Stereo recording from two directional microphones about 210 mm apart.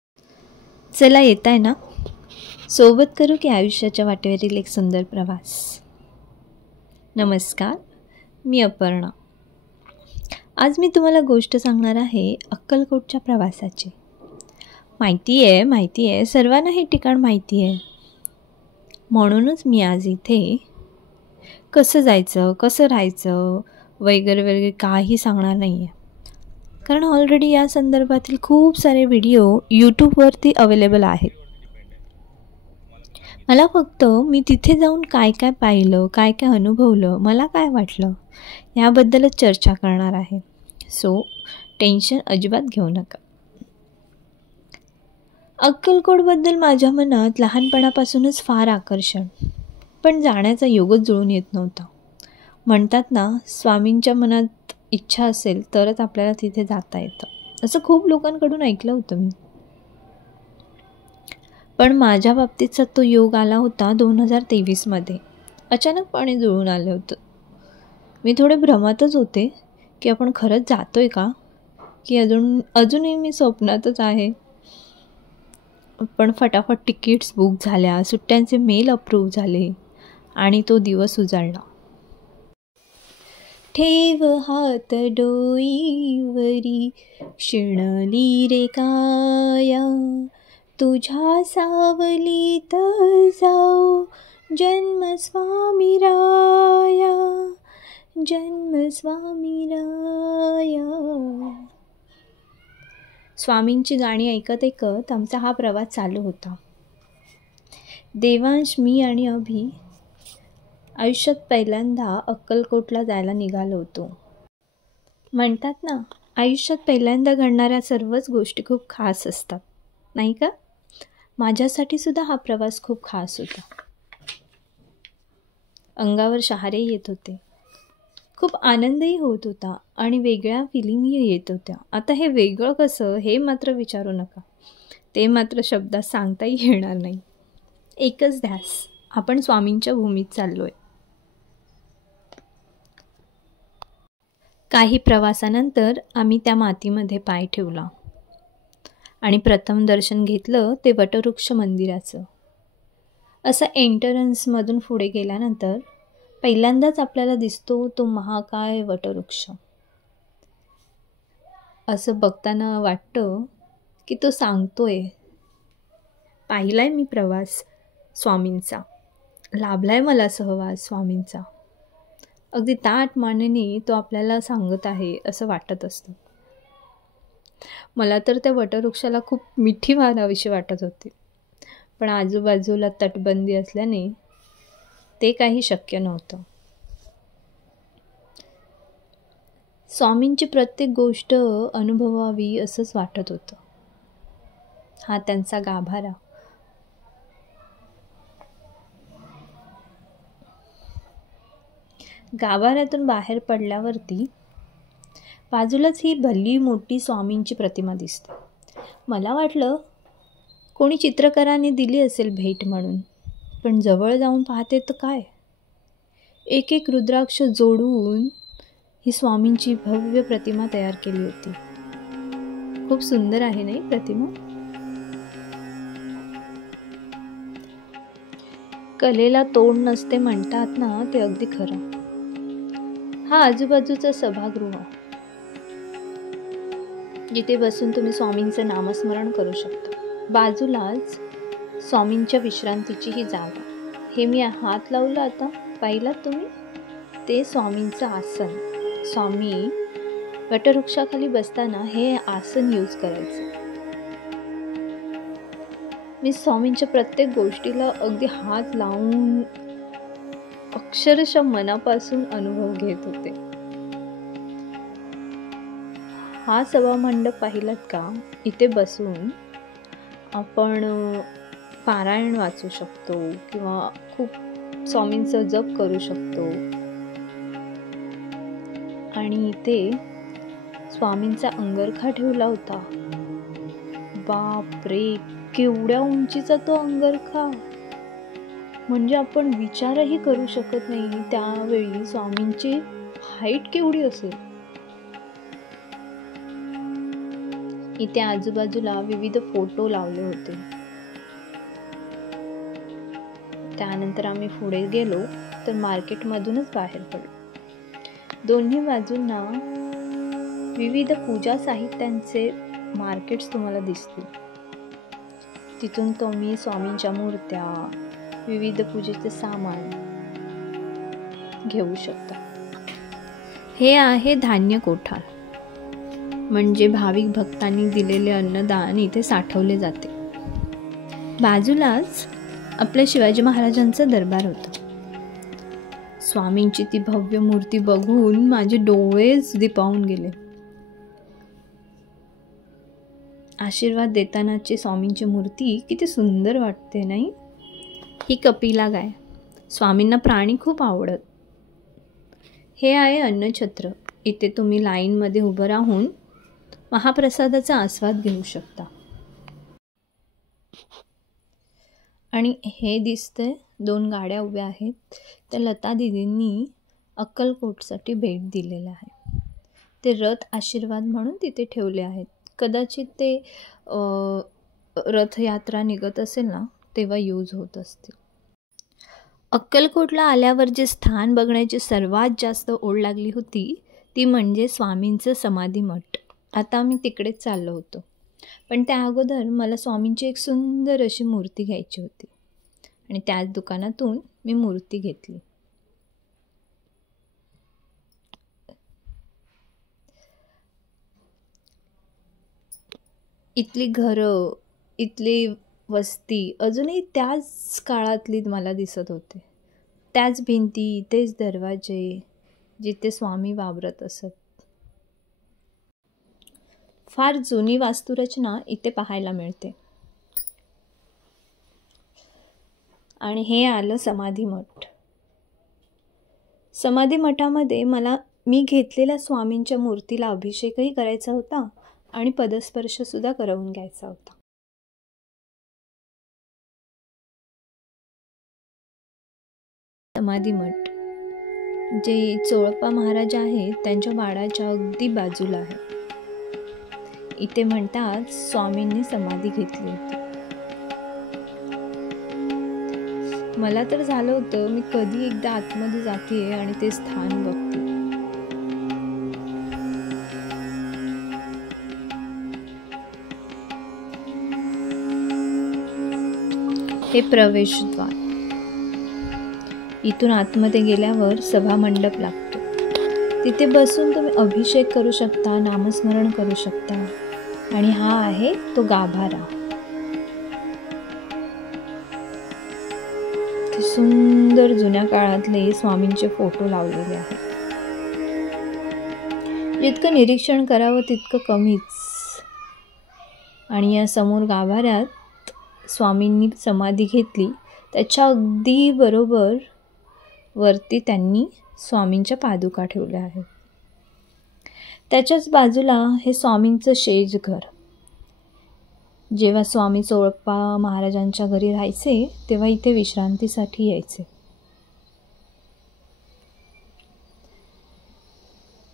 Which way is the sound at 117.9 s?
40° left (ahead or behind).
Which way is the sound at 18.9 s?
45° left (ahead or behind).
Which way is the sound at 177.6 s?
55° left (ahead or behind).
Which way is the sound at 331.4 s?
45° left (ahead or behind).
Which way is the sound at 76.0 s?
45° left (ahead or behind).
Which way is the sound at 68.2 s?
40° left (ahead or behind).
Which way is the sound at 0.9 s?
45° left (ahead or behind).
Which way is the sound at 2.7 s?
35° left (ahead or behind).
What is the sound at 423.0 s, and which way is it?
A woman's voice, 25° left (ahead or behind).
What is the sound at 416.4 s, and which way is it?
Chewing, 25° left (ahead or behind).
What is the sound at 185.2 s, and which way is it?
A woman's voice, 40° left (ahead or behind).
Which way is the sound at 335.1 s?
Centre (ahead or behind).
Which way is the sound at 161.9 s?
40° left (ahead or behind).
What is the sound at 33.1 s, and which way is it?
A woman's voice, 50° left (ahead or behind).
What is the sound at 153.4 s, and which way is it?
A woman's voice, 35° left (ahead or behind).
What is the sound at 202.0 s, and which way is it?
A woman's voice, 35° left (ahead or behind).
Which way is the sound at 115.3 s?
25° left (ahead or behind).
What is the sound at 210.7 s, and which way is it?
A woman's voice, 40° left (ahead or behind).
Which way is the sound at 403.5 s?
40° left (ahead or behind).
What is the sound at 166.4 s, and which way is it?
A woman's voice, 45° left (ahead or behind).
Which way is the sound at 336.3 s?
45° left (ahead or behind).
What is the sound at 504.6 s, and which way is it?
Speech, 30° left (ahead or behind).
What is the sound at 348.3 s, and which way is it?
A woman's voice, 50° left (ahead or behind).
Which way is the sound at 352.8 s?
40° left (ahead or behind).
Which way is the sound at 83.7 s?
35° left (ahead or behind).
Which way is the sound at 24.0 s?
50° left (ahead or behind).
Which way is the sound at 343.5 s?
40° left (ahead or behind).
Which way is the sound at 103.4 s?
45° left (ahead or behind).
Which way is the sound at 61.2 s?
45° left (ahead or behind).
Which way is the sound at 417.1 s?
30° left (ahead or behind).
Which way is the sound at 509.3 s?
20° left (ahead or behind).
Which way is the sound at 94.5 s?
35° left (ahead or behind).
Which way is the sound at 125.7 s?
40° left (ahead or behind).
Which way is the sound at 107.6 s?
35° left (ahead or behind).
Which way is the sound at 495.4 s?
30° left (ahead or behind).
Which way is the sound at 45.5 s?
40° left (ahead or behind).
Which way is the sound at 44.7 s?
40° left (ahead or behind).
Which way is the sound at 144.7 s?
50° left (ahead or behind).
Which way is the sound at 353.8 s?
45° left (ahead or behind).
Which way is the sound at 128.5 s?
40° left (ahead or behind).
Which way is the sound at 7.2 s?
40° left (ahead or behind).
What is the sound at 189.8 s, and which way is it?
A woman's voice, 40° left (ahead or behind).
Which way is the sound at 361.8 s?
35° left (ahead or behind).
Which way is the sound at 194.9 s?
40° left (ahead or behind).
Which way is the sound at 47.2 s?
40° left (ahead or behind).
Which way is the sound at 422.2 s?
25° left (ahead or behind).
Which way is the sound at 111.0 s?
35° left (ahead or behind).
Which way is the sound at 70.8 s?
40° left (ahead or behind).